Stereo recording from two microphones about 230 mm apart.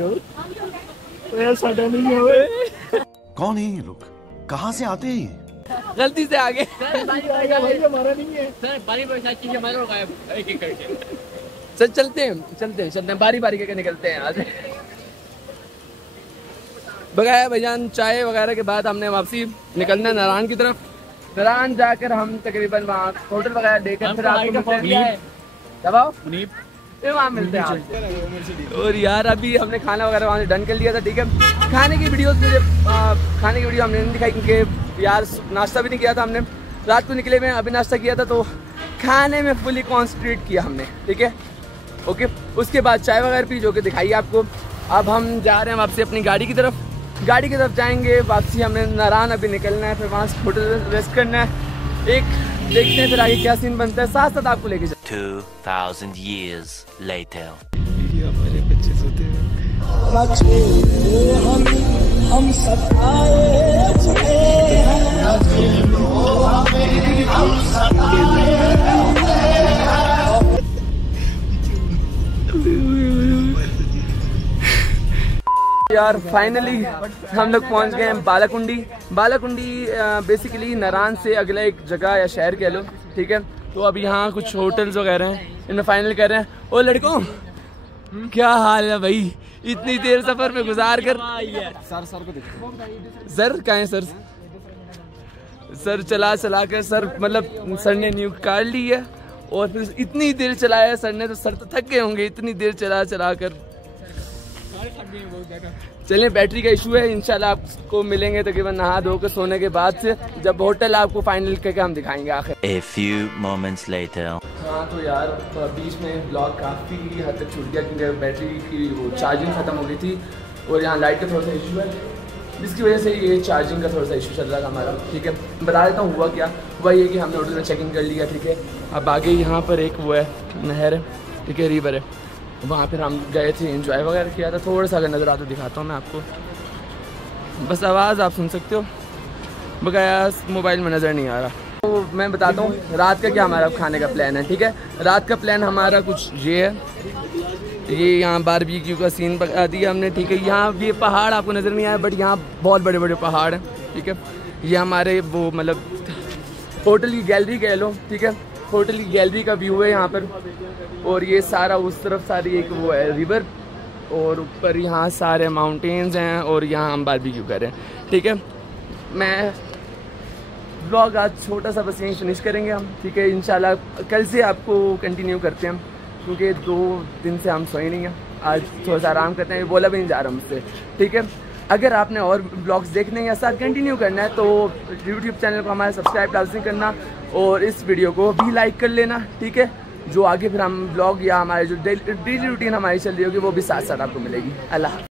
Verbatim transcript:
साडा नहीं है। कौन है ये लोग, कहाँ से आते हैं? गलती से आगे भाई हमारा नहीं है सर, बारी बारी हमारे लोग आए एक एक करके। सर चलते हैं चलते हैं चलते हैं बारी बारी करके निकलते हैं आज। बगाया भाईजान चाय वगैरह के बाद हमने वापसी निकलना है नारायण की तरफ। नारायण जाकर हम तकरीबन वहाँ होटल वगैरह देकर फिर आपको दबाओ फिर वहाँ मिलते हैं। और यार अभी हमने खाना वगैरह वहाँ से डन कर लिया था, ठीक है। खाने की वीडियोस मुझे खाने की वीडियो हमने नहीं दिखाई क्योंकि यार नाश्ता भी नहीं किया था हमने, रात को निकले में अभी नाश्ता किया था तो खाने में फुली कॉन्संट्रेट किया हमने, ठीक है ओके। उसके बाद चाय वगैरह पी जो कि दिखाई आपको। अब हम जा रहे हैं वापसी अपनी गाड़ी की तरफ, गाड़ी की तरफ जाएंगे वापसी। हमने नारायण अभी निकलना है, फिर वहाँ से होटल रेस्ट करना है। एक देखते हैं फिर आगे क्या सीन बनता है, साथ साथ आपको लेके two thousand years later ये हमारे बच्चे सोते हैं। हम हम सताए यार फाइनली हम लोग पहुंच गए हैं बालाकुंडी। बालाकुंडी बेसिकली नारायण से अगला एक जगह या शहर कह लो, ठीक है। तो अब यहाँ कुछ होटल्स वगैरह हैं, इनमें फाइनल कर रहे हैं। ओ लड़कों क्या हाल है भाई, इतनी देर सफर में गुजार कर। सर सर को देखो, सर कहाँ है सर? सर चला चला कर सर मतलब सर ने न्यू कार ली है और फिर इतनी देर चलाया सर ने, तो सर तो थक गए होंगे इतनी देर चला चला कर। चलिए बैटरी का इशू है, इंशाल्लाह आपको मिलेंगे तकरीबन नहा धो कर सोने के बाद से, जब होटल आपको फाइनल करके हम दिखाएंगे आखिर। A few moments later. हाँ तो यार बीच में ब्लॉग काफ़ी हद तक छूट गया क्योंकि बैटरी की वो चार्जिंग ख़त्म हो गई थी और यहाँ लाइट का थोड़ा सा इशू है, जिसकी वजह से ये चार्जिंग का थोड़ा सा इशू चल रहा था हमारा, ठीक है। बता देता हूँ हुआ क्या। हुआ ये कि हमने होटल में चेक इन कर लिया, ठीक है। अब आगे यहाँ पर एक वो है नहर है, ठीक है, रिवर है, वहाँ फिर हम गए थे, एंजॉय वगैरह किया था। थोड़ा सा अगर नज़र आता दिखाता हूँ मैं आपको, बस आवाज़ आप सुन सकते हो, बकाया मोबाइल में नज़र नहीं आ रहा। तो मैं बताता हूँ रात का क्या हमारा खाने का प्लान है, ठीक है। रात का प्लान हमारा कुछ ये है, ये यहाँ बारबेक्यू का सीन बता दिया हमने, ठीक है। यहाँ ये पहाड़ आपको नज़र नहीं आया बट यहाँ बहुत बड़े बड़े पहाड़ हैं, ठीक है। ये हमारे वो मतलब होटल की गैलरी कह लो, ठीक है, होटल की गैलरी का व्यू है यहाँ पर। और ये सारा उस तरफ सारी एक वो है रिवर और ऊपर यहाँ सारे माउंटेन्स हैं और यहाँ हम बारबेक्यू कर रहे हैं, ठीक है। मैं ब्लॉग आज छोटा सा बस यहीं फिनिश करेंगे हम, ठीक है। इंशाल्लाह कल से आपको कंटिन्यू करते हैं क्योंकि दो दिन से हम सोए नहीं हैं, आज थोड़ा सा आराम करते हैं, बोला भी नहीं जा रहा मुझसे, ठीक है। अगर आपने और ब्लॉग्स देखने या साथ कंटिन्यू करना है तो यूट्यूब चैनल को हमारे सब्सक्राइब लाजमी करना और इस वीडियो को भी लाइक कर लेना, ठीक है। जो आगे फिर हम ब्लॉग या हमारे जो डेली रूटीन हमारी चल रही होगी वो भी साथ साथ आपको मिलेगी। अल्लाह।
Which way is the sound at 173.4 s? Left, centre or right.
Centre.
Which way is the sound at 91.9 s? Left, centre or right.
Centre.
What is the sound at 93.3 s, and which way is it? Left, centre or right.
Speech, centre.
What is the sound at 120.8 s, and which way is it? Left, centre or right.
Speech, centre.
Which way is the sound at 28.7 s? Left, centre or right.
Centre.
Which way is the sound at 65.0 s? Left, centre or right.
Centre.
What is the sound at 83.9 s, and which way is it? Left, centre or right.
Speech, centre.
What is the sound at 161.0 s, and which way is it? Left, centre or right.
Speech, centre.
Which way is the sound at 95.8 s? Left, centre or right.
Centre.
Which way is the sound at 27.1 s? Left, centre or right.
Centre.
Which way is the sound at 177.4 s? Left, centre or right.
Centre.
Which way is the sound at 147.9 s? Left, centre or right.
Centre.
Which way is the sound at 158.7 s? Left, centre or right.
Left.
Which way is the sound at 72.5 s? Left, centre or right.
Centre.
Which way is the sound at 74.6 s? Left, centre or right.
Centre.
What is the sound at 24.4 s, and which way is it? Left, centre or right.
Speech, centre.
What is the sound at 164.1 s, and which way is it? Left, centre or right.
A man's voice, centre.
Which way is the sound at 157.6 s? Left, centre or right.
Centre.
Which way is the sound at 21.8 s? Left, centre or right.
Centre.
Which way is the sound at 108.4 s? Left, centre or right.
Centre.